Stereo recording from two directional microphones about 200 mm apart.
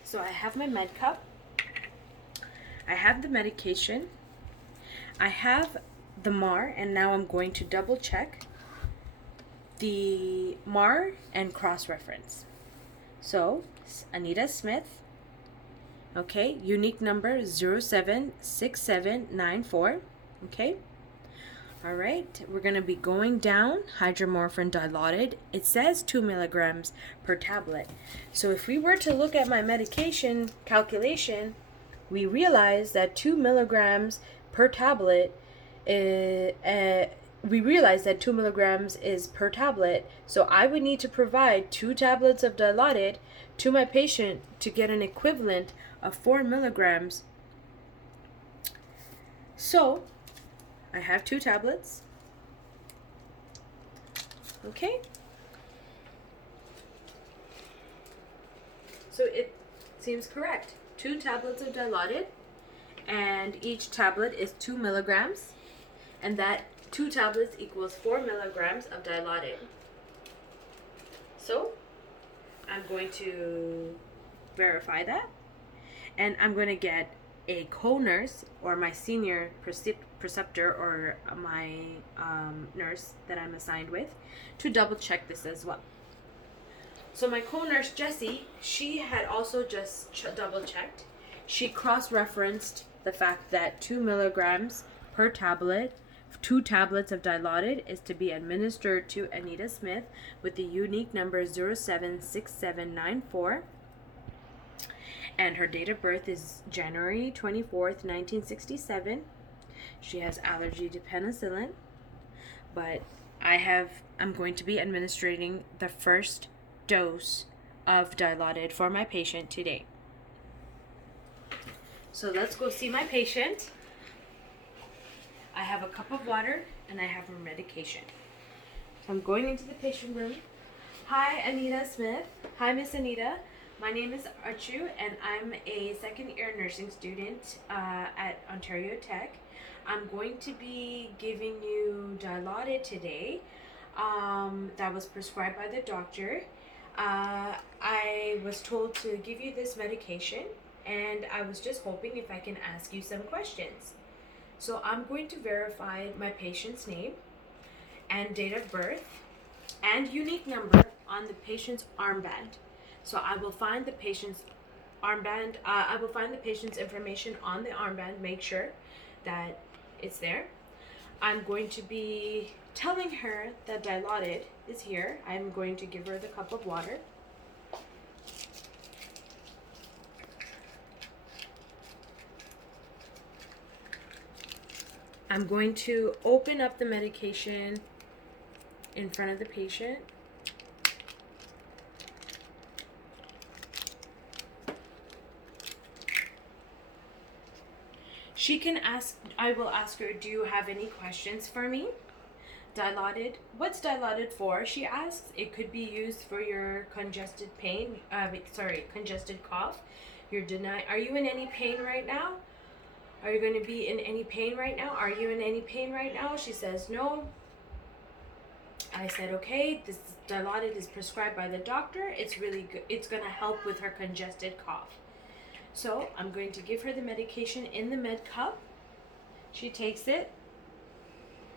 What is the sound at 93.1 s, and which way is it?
A woman's voice, 25° right (ahead or behind).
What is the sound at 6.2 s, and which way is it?
Speech, 45° right (ahead or behind).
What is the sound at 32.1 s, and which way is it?
Speech, 40° right (ahead or behind).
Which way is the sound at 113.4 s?
45° right (ahead or behind).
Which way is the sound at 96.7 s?
30° right (ahead or behind).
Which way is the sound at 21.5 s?
55° right (ahead or behind).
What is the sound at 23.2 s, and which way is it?
Speech, 60° right (ahead or behind).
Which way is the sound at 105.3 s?
35° right (ahead or behind).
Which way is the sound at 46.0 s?
55° right (ahead or behind).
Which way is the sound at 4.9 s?
55° right (ahead or behind).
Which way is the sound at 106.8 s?
30° right (ahead or behind).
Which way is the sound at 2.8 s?
50° right (ahead or behind).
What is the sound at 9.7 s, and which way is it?
Speech, 50° right (ahead or behind).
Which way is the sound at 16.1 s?
60° right (ahead or behind).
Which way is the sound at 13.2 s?
45° right (ahead or behind).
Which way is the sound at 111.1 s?
40° right (ahead or behind).